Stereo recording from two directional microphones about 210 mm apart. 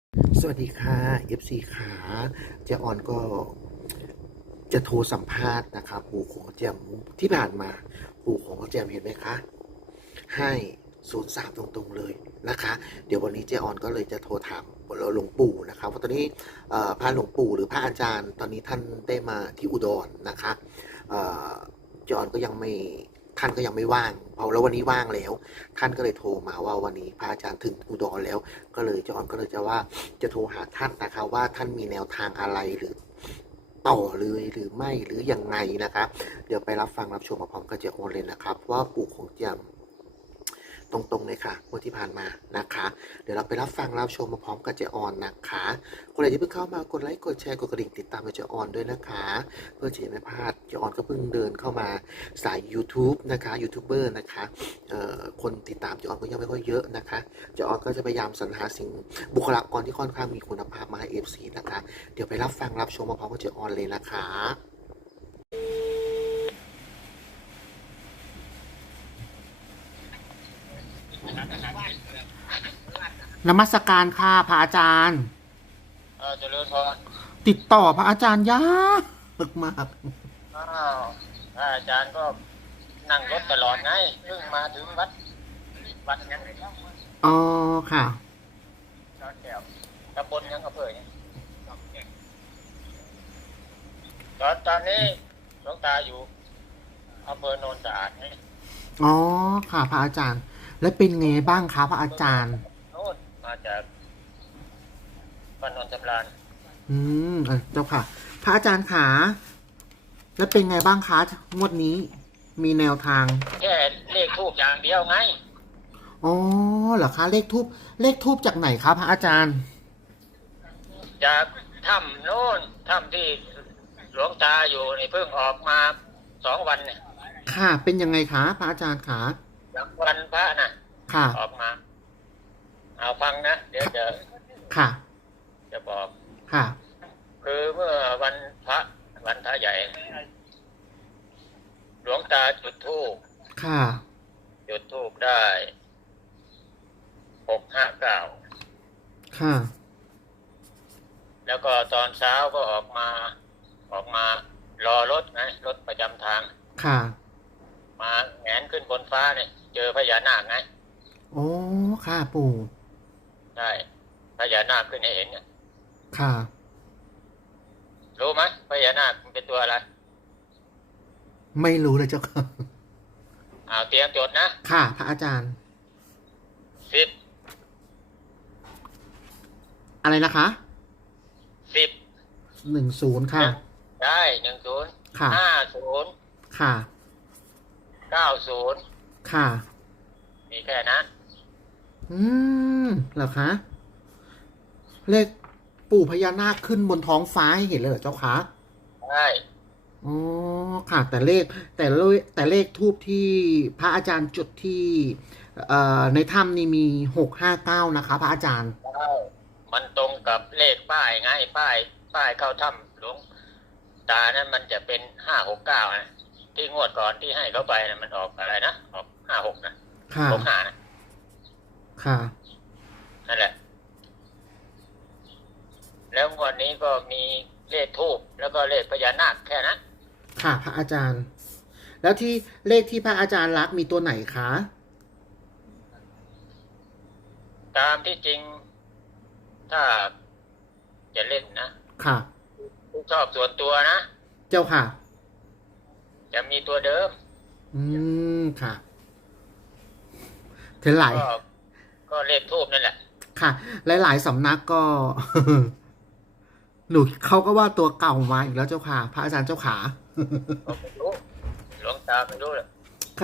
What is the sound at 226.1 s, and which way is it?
A man's voice, 10° left (ahead or behind).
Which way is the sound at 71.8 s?
10° left (ahead or behind).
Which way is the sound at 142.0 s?
10° left (ahead or behind).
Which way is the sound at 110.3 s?
10° left (ahead or behind).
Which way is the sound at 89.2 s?
10° left (ahead or behind).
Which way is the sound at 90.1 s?
10° left (ahead or behind).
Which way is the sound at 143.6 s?
5° left (ahead or behind).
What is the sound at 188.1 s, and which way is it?
A man's voice, 10° left (ahead or behind).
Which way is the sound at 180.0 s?
5° left (ahead or behind).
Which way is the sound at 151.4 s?
10° left (ahead or behind).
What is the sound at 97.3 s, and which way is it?
Speech, 10° left (ahead or behind).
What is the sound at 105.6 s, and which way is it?
Speech, 10° left (ahead or behind).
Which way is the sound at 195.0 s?
5° left (ahead or behind).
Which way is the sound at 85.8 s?
10° left (ahead or behind).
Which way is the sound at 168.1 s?
10° left (ahead or behind).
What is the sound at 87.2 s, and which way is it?
Speech, 5° left (ahead or behind).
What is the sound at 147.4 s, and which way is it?
Speech, 10° left (ahead or behind).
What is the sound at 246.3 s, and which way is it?
Speech, 10° left (ahead or behind).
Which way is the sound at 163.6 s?
10° left (ahead or behind).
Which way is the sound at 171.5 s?
10° left (ahead or behind).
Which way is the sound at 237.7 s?
10° left (ahead or behind).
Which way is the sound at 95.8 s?
10° left (ahead or behind).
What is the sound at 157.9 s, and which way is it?
Speech, 10° left (ahead or behind).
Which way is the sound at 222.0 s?
5° left (ahead or behind).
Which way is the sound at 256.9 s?
5° left (ahead or behind).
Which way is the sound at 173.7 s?
10° left (ahead or behind).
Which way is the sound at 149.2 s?
Centre (ahead or behind).